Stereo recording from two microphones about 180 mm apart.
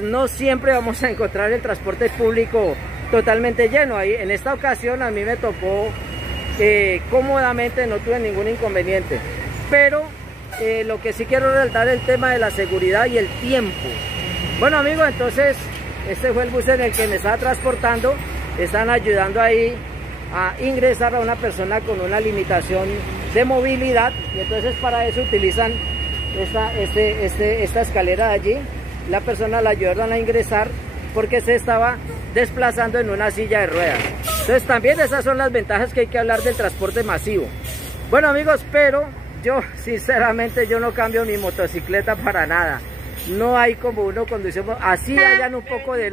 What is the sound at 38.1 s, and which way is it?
Speech, 5° left (ahead or behind).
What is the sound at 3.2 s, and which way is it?
Speech, 10° right (ahead or behind).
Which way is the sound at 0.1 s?
Centre (ahead or behind).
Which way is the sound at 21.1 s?
20° right (ahead or behind).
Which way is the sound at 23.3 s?
15° right (ahead or behind).